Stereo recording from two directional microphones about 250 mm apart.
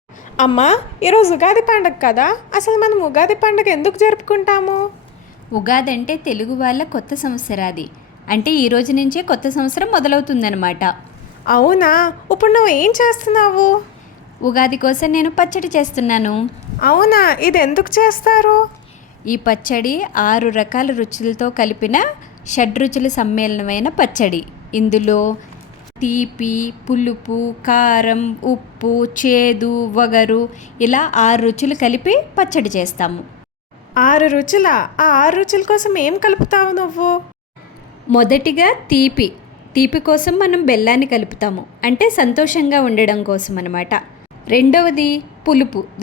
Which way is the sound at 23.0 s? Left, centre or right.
Left.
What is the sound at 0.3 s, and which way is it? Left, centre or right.
A woman's voice, left.